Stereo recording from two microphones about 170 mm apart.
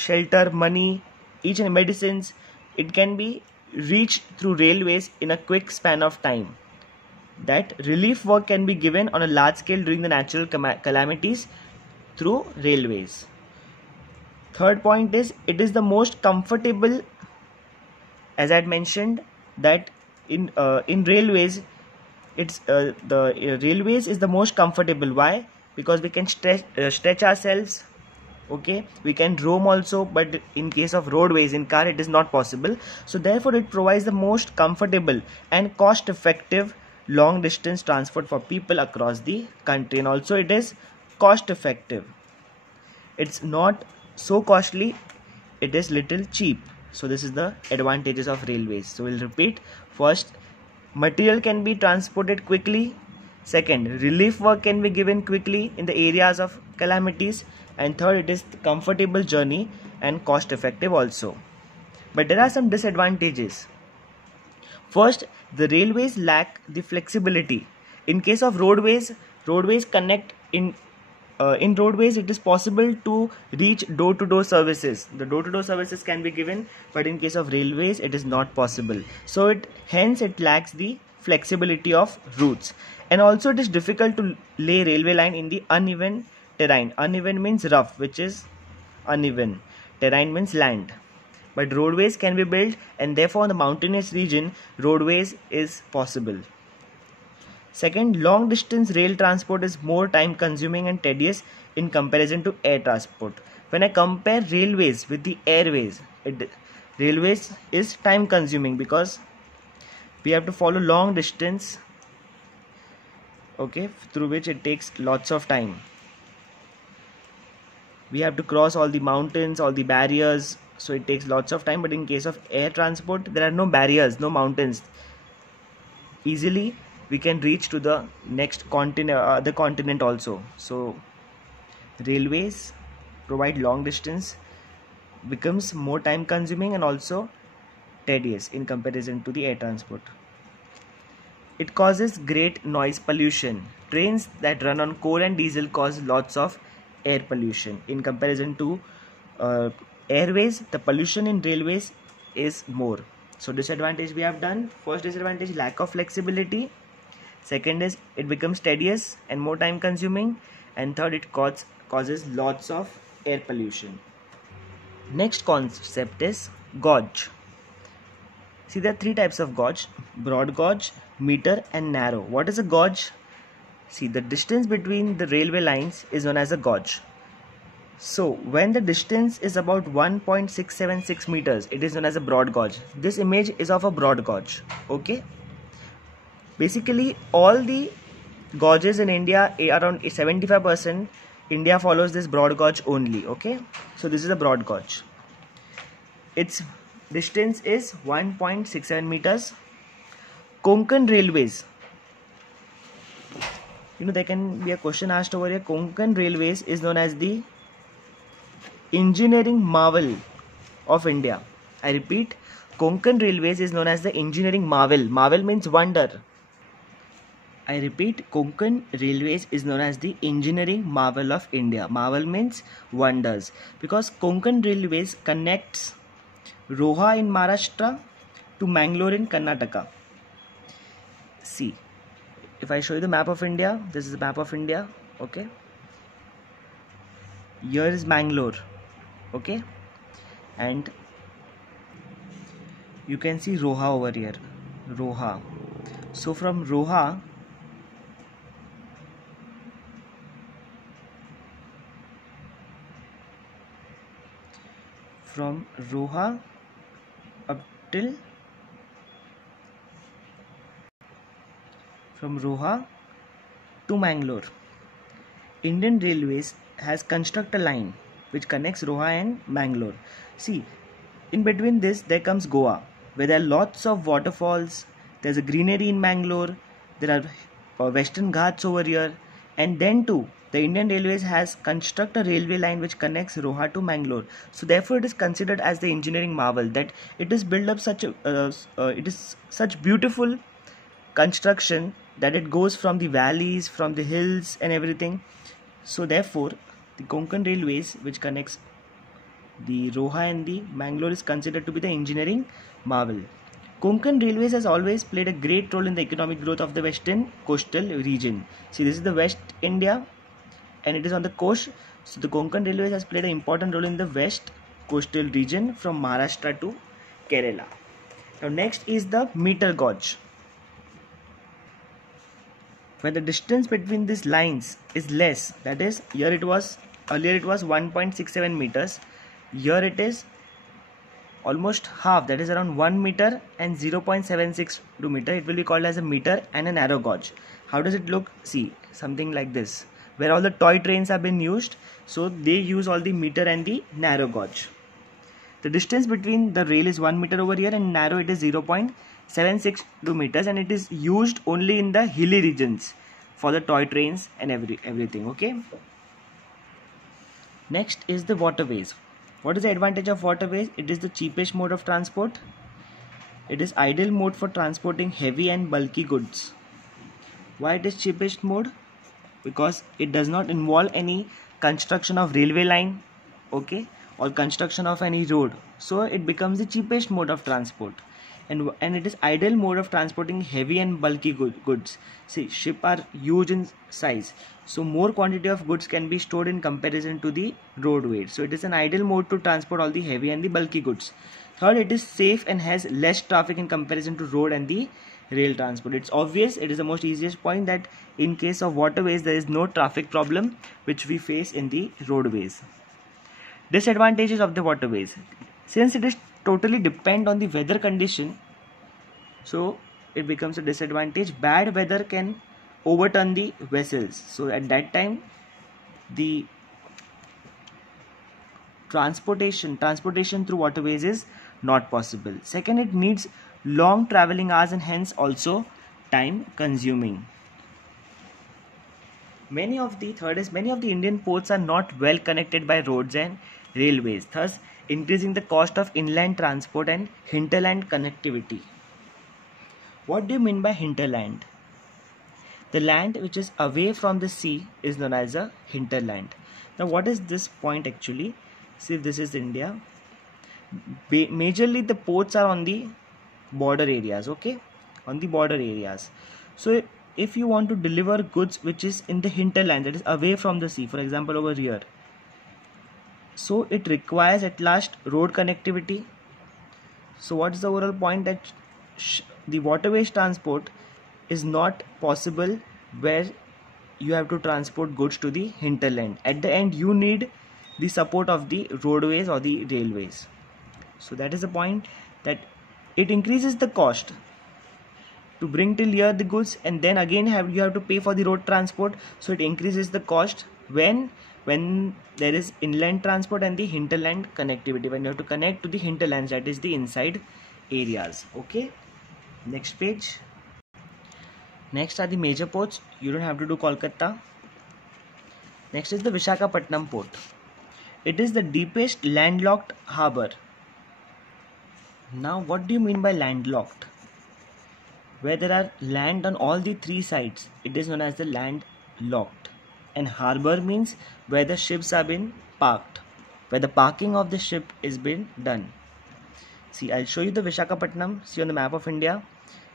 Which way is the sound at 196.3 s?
20° left (ahead or behind).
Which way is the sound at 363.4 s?
25° left (ahead or behind).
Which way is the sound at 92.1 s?
15° left (ahead or behind).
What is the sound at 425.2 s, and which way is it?
Speech, 55° left (ahead or behind).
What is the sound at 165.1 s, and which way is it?
Speech, 25° left (ahead or behind).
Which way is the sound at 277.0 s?
25° left (ahead or behind).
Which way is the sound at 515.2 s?
30° left (ahead or behind).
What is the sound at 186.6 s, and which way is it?
Speech, 20° left (ahead or behind).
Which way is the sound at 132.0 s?
20° left (ahead or behind).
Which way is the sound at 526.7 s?
25° left (ahead or behind).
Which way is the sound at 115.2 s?
25° left (ahead or behind).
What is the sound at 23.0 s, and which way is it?
Speech, 30° left (ahead or behind).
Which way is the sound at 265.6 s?
25° left (ahead or behind).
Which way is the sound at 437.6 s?
20° left (ahead or behind).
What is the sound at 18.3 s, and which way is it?
Speech, 20° left (ahead or behind).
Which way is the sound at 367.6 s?
25° left (ahead or behind).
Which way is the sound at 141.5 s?
20° left (ahead or behind).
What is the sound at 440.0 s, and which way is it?
A man's voice, 30° left (ahead or behind).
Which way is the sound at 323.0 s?
25° left (ahead or behind).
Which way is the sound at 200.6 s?
20° left (ahead or behind).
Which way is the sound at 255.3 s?
25° left (ahead or behind).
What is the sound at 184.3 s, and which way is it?
Speech, 20° left (ahead or behind).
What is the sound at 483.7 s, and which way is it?
Speech, 30° left (ahead or behind).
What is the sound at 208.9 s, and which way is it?
Speech, 25° left (ahead or behind).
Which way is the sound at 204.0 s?
25° left (ahead or behind).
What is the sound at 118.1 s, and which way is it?
Speech, 25° left (ahead or behind).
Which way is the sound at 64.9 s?
25° left (ahead or behind).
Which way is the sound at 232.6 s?
20° left (ahead or behind).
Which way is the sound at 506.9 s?
20° left (ahead or behind).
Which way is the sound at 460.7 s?
30° left (ahead or behind).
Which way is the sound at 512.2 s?
25° left (ahead or behind).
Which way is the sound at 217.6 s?
20° left (ahead or behind).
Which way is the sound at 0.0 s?
15° left (ahead or behind).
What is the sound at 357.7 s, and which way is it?
Speech, 25° left (ahead or behind).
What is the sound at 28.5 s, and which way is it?
Speech, 25° left (ahead or behind).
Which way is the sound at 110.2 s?
25° left (ahead or behind).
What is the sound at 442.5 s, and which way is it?
Speech, 35° left (ahead or behind).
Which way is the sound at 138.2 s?
20° left (ahead or behind).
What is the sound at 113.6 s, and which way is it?
Speech, 25° left (ahead or behind).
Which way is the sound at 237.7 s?
25° left (ahead or behind).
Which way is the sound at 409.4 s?
25° left (ahead or behind).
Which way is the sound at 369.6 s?
35° left (ahead or behind).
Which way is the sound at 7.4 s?
25° left (ahead or behind).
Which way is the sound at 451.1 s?
25° left (ahead or behind).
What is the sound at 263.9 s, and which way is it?
Speech, 25° left (ahead or behind).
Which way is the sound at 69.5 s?
25° left (ahead or behind).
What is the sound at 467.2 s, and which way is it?
Speech, 25° left (ahead or behind).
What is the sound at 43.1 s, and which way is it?
Speech, 20° left (ahead or behind).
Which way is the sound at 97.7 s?
25° left (ahead or behind).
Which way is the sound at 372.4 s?
10° left (ahead or behind).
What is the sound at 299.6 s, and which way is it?
Speech, 30° left (ahead or behind).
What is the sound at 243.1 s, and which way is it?
Speech, 25° left (ahead or behind).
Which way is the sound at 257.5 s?
25° left (ahead or behind).